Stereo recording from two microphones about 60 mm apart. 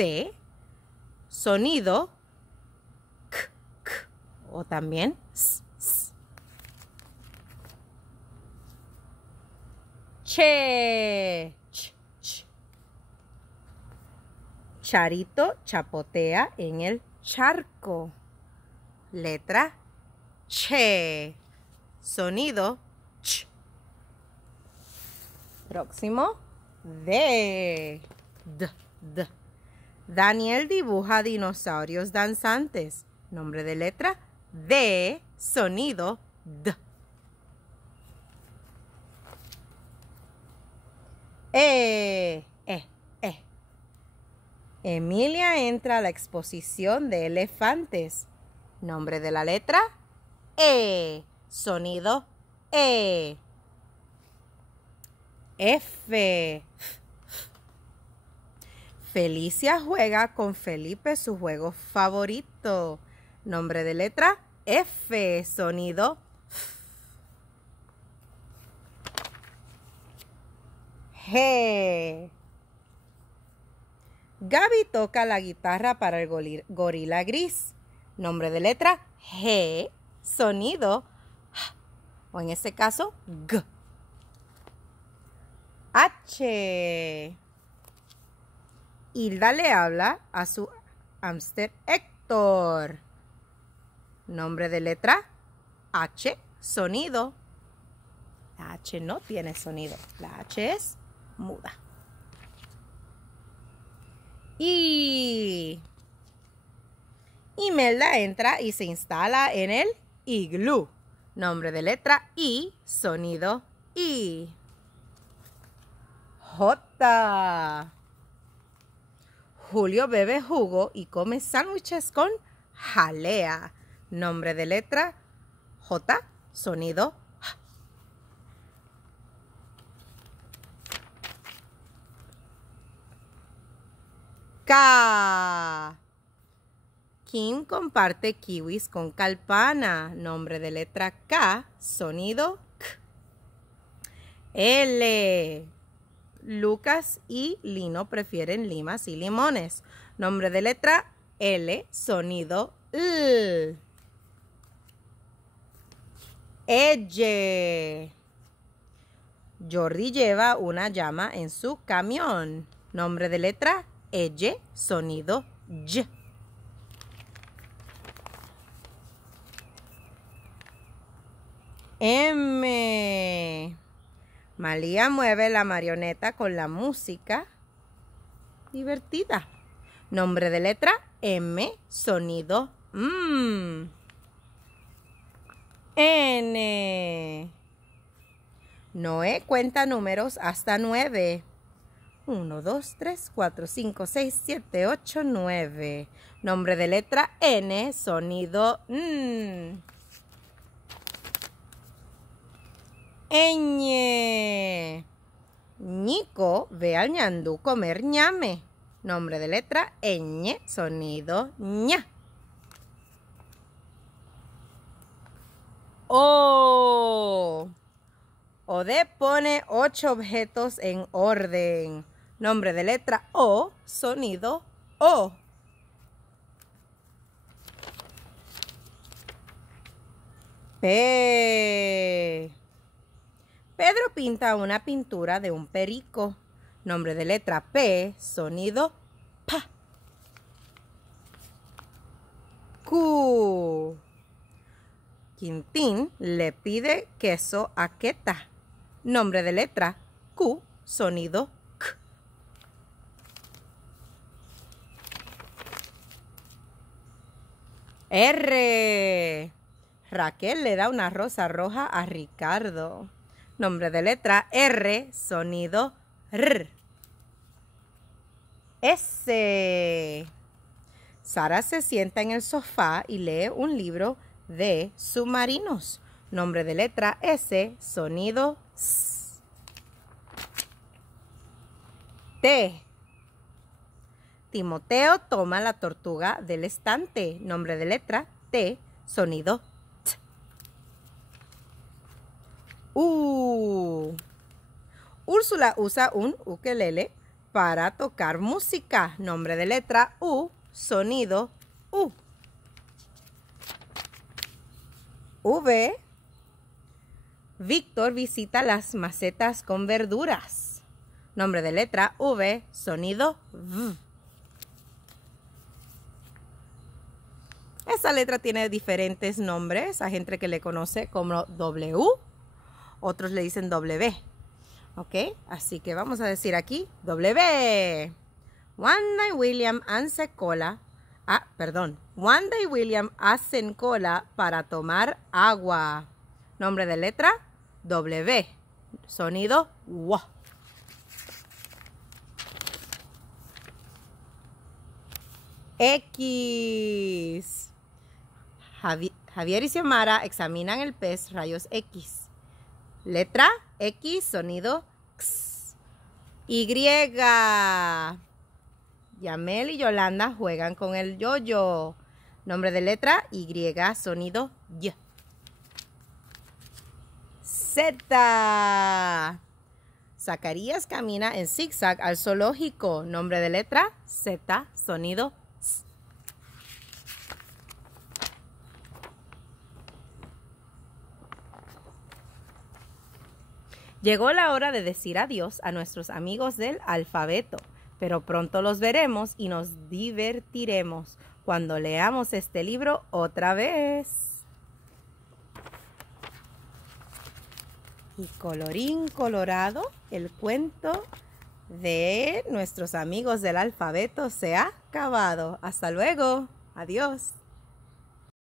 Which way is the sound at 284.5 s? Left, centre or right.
Centre.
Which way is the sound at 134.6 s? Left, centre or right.
Centre.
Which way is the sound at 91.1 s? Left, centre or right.
Centre.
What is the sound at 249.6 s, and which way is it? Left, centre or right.
A woman's voice, centre.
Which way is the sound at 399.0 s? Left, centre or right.
Centre.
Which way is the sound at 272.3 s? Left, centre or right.
Centre.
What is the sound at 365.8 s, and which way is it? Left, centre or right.
Walk, left.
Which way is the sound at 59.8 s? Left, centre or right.
Centre.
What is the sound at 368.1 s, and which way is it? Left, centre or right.
A woman's voice, centre.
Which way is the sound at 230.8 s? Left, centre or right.
Centre.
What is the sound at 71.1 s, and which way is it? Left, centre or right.
Speech, centre.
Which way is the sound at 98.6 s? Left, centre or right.
Centre.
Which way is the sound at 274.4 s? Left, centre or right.
Left.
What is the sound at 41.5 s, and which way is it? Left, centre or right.
Speech, centre.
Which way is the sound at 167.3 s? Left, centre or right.
Centre.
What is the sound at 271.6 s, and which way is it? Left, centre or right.
A woman's voice, centre.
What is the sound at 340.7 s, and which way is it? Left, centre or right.
Walk, left.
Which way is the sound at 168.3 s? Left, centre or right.
Left.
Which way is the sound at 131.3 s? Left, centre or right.
Left.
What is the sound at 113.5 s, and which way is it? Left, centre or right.
Speech, centre.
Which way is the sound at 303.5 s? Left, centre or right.
Left.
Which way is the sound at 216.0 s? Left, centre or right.
Centre.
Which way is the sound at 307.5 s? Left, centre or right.
Centre.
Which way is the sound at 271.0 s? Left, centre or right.
Centre.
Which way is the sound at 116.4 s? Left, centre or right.
Centre.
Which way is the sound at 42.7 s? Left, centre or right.
Centre.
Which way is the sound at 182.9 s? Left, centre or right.
Centre.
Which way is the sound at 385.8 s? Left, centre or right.
Centre.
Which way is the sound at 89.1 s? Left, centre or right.
Centre.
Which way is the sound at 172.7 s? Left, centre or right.
Centre.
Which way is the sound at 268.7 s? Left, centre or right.
Centre.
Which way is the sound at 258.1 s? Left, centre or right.
Centre.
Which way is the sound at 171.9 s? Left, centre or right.
Centre.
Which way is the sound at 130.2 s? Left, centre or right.
Left.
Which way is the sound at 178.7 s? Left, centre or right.
Centre.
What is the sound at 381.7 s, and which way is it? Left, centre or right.
Walk, centre.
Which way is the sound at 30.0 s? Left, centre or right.
Centre.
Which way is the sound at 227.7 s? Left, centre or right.
Left.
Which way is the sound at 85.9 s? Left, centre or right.
Centre.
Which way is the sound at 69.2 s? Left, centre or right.
Left.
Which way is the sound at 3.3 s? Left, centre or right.
Centre.